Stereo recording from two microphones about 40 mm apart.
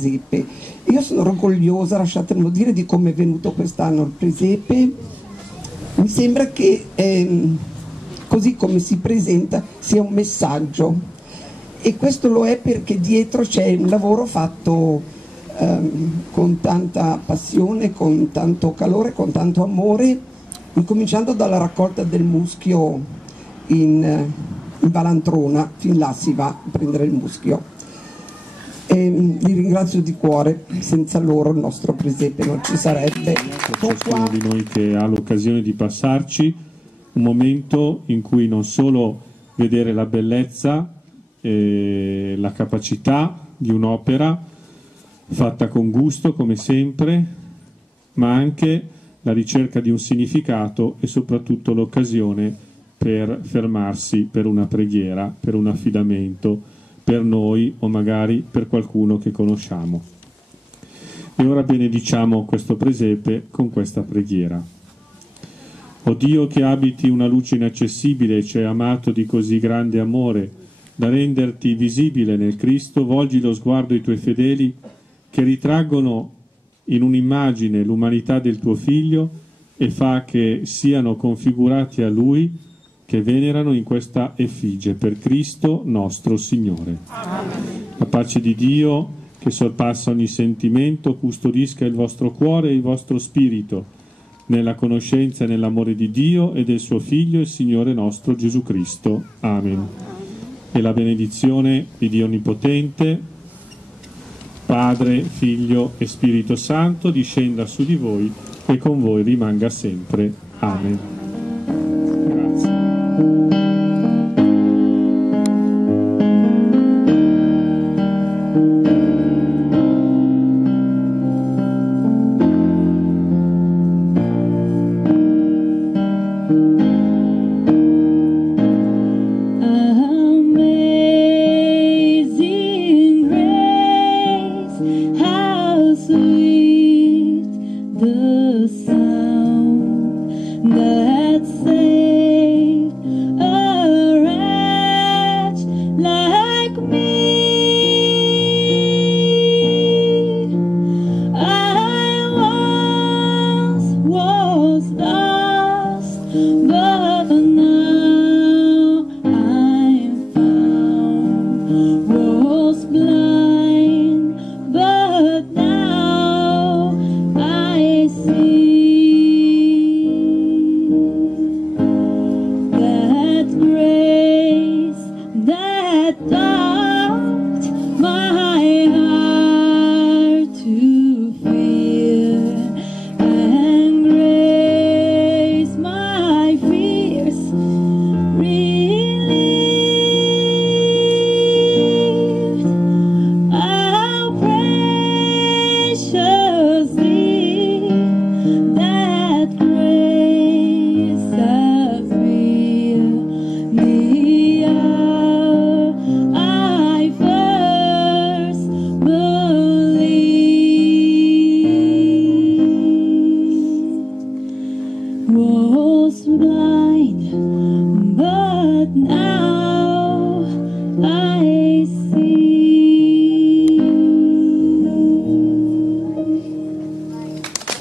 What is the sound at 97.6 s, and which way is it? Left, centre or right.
A man's voice, centre.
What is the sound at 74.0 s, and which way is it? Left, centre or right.
A man's voice, right.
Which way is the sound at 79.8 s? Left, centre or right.
Right.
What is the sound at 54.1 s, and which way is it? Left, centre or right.
Speech, centre.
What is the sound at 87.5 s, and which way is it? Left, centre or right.
Speech, left.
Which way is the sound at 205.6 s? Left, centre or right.
Centre.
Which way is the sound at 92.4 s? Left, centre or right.
Centre.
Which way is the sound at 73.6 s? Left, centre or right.
Centre.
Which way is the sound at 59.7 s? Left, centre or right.
Centre.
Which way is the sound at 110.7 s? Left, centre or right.
Left.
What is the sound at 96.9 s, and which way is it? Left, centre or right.
Speech, left.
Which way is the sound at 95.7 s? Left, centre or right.
Centre.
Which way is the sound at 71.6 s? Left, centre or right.
Right.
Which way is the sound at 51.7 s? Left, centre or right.
Centre.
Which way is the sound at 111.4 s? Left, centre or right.
Centre.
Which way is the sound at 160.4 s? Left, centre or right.
Centre.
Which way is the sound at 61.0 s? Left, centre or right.
Right.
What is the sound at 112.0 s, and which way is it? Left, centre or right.
Music, centre.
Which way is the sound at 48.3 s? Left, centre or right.
Centre.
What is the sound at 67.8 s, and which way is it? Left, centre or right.
Speech, right.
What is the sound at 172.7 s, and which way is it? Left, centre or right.
Music, centre.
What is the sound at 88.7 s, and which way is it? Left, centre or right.
Speech, centre.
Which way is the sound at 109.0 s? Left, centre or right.
Centre.